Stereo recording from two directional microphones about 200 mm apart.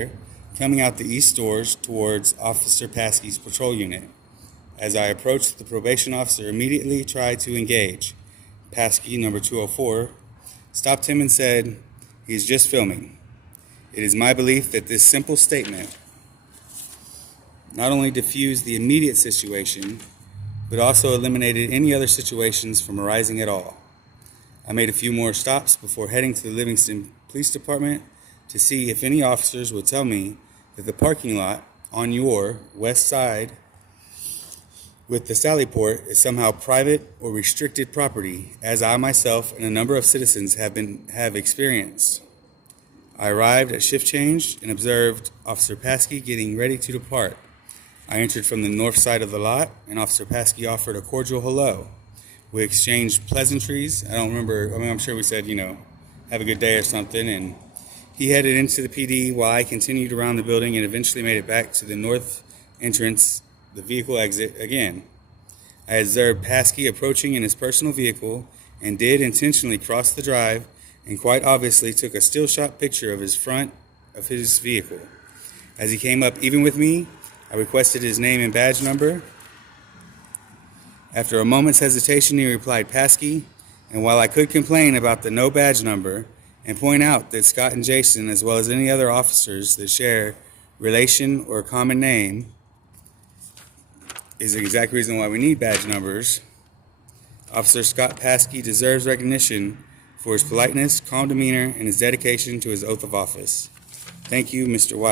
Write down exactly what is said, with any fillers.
coming out the east doors towards Officer Paskey's patrol unit. As I approached, the probation officer immediately tried to engage. Paskey, number two oh four, stopped him and said, "He's just filming." It is my belief that this simple statement not only diffused the immediate situation, but also eliminated any other situations from arising at all. I made a few more stops before heading to the Livingston Police Department to see if any officers would tell me that the parking lot on your west side with the Sallyport is somehow private or restricted property, as I myself and a number of citizens have been have experienced. I arrived at shift change and observed Officer Paskey getting ready to depart. I entered from the north side of the lot, and Officer Paskey offered a cordial hello. We exchanged pleasantries. I don't remember, I mean, I'm sure we said, you know, have a good day or something, and he headed into the P D while I continued around the building and eventually made it back to the north entrance, the vehicle exit again. I observed Paskey approaching in his personal vehicle and did intentionally cross the drive and quite obviously took a still shot picture of his front of his vehicle. As he came up even with me, I requested his name and badge number. After a moment's hesitation, he replied, "Paskey," and while I could complain about the no badge number and point out that Scott and Jason, as well as any other officers that share relation or common name, is the exact reason why we need badge numbers, Officer Scott Paskey deserves recognition for his politeness, calm demeanor, and his dedication to his oath of office. Thank you, Mister White.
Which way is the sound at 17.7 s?
30° right (ahead or behind).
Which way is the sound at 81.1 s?
45° right (ahead or behind).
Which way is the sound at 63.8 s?
35° right (ahead or behind).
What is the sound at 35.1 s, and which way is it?
Speech, 35° right (ahead or behind).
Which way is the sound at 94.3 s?
45° right (ahead or behind).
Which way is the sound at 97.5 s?
45° right (ahead or behind).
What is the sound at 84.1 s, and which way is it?
Speech, 45° right (ahead or behind).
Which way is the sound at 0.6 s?
40° right (ahead or behind).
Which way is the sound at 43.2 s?
40° right (ahead or behind).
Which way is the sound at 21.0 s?
35° right (ahead or behind).